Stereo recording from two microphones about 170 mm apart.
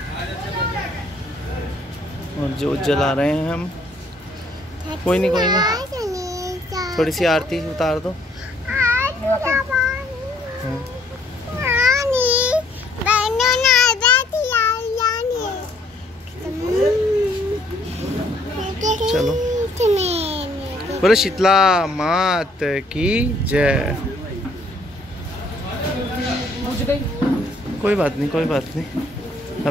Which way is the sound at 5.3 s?
25° right (ahead or behind).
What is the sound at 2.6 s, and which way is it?
Speech, 5° left (ahead or behind).